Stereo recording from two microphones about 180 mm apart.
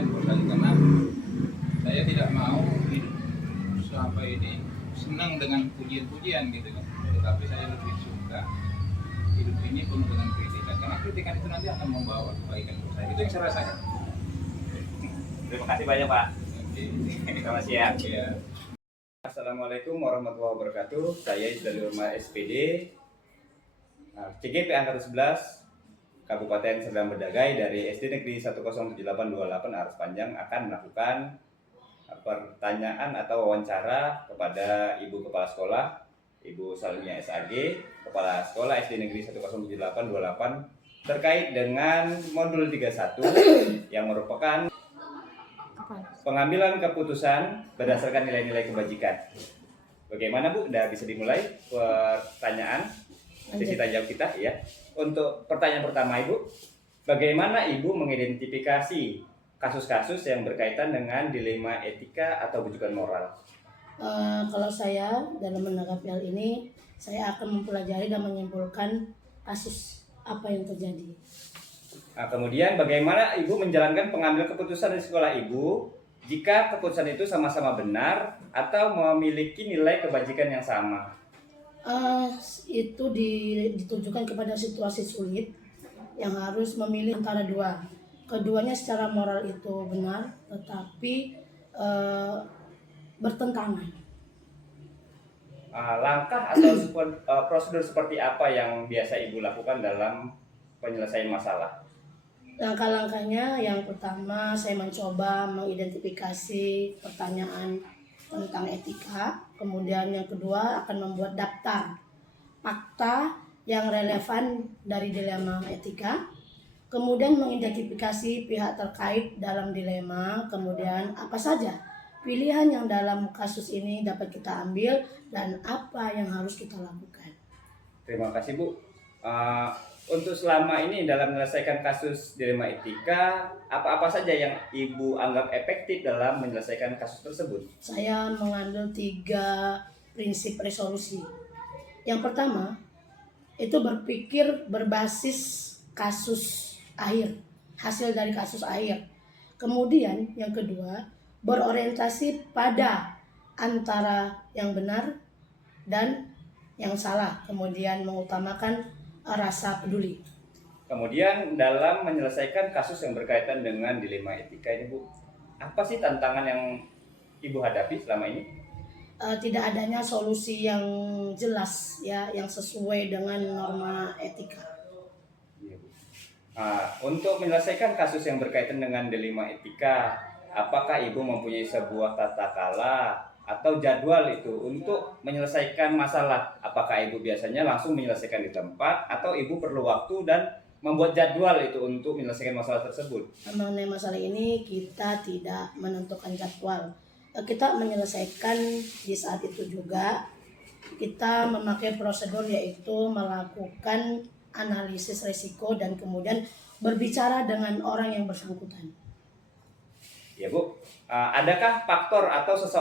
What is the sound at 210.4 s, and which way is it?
Speech, 10° right (ahead or behind).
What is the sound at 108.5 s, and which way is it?
A woman's voice, 15° left (ahead or behind).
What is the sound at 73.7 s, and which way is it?
Speech, 5° right (ahead or behind).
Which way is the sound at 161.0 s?
10° right (ahead or behind).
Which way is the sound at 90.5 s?
15° left (ahead or behind).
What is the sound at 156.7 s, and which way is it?
Speech, 15° left (ahead or behind).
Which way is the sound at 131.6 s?
5° right (ahead or behind).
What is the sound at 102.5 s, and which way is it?
A woman's voice, 15° left (ahead or behind).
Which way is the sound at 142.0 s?
15° left (ahead or behind).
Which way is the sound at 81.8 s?
15° left (ahead or behind).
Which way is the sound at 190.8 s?
10° right (ahead or behind).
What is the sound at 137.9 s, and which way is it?
A woman's voice, 15° left (ahead or behind).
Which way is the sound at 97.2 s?
5° right (ahead or behind).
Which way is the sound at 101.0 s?
5° right (ahead or behind).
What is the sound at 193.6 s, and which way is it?
Speech, 15° left (ahead or behind).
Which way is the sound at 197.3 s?
15° left (ahead or behind).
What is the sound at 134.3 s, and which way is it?
Speech, 5° right (ahead or behind).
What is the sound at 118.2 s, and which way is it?
A woman's voice, 15° left (ahead or behind).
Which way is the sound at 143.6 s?
15° left (ahead or behind).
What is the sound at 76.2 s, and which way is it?
Speech, 10° right (ahead or behind).